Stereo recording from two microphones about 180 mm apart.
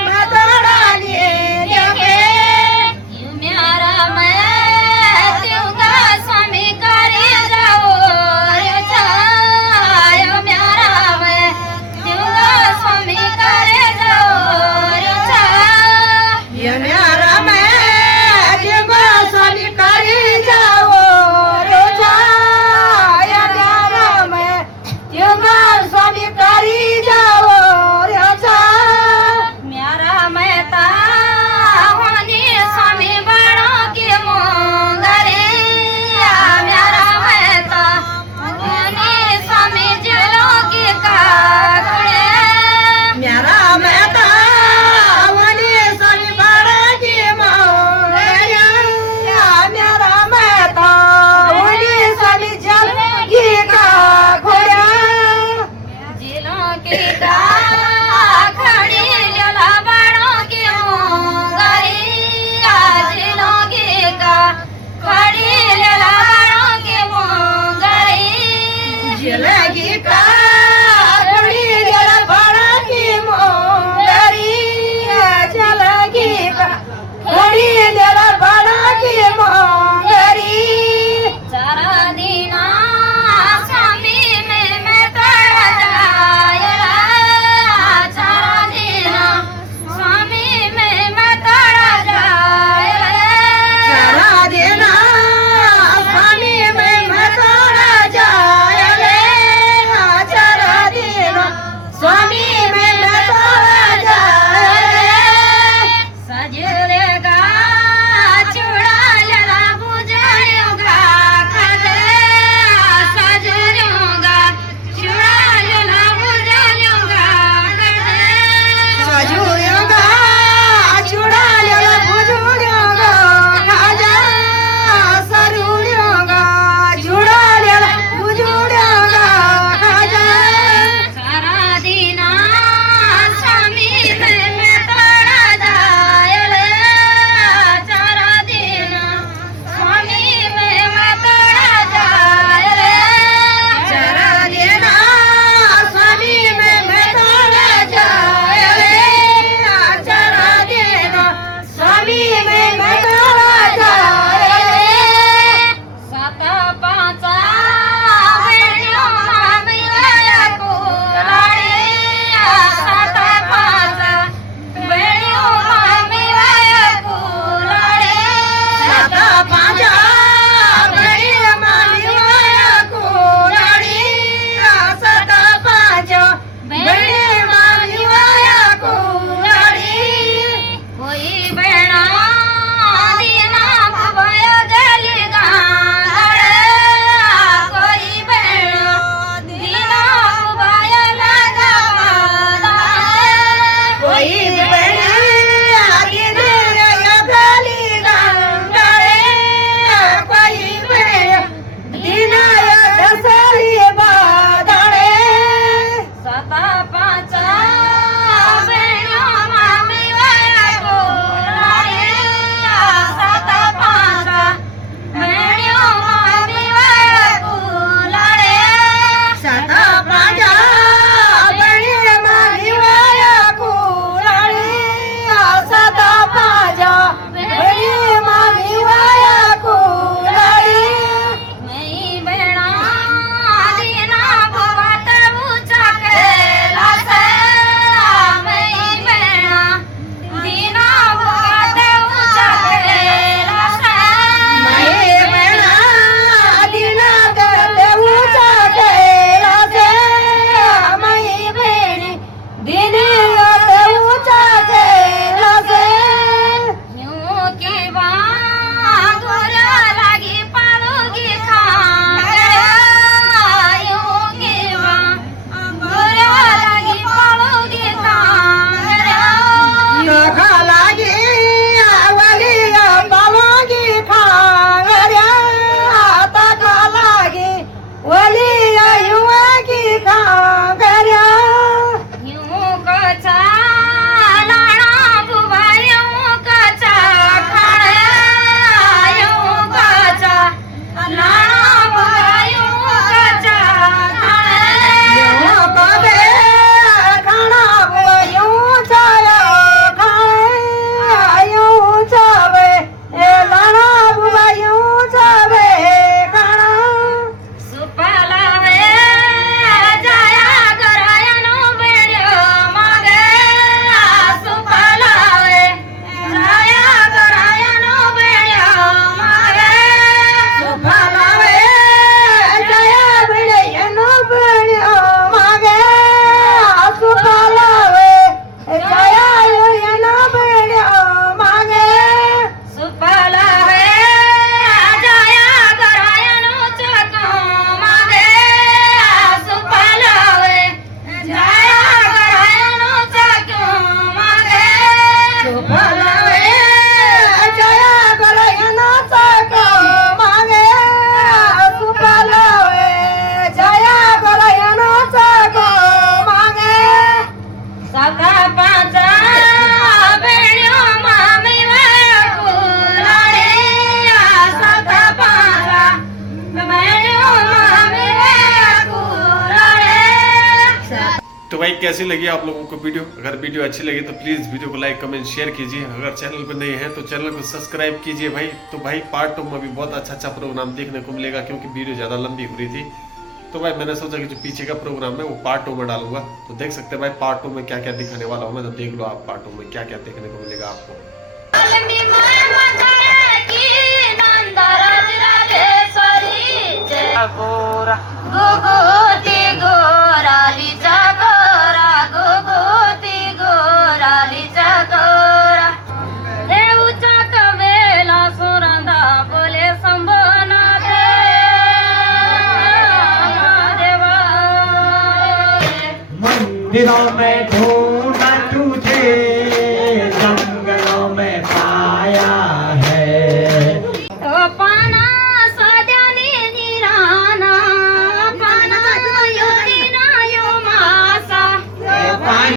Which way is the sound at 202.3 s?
45° left (ahead or behind).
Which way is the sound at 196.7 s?
90° left.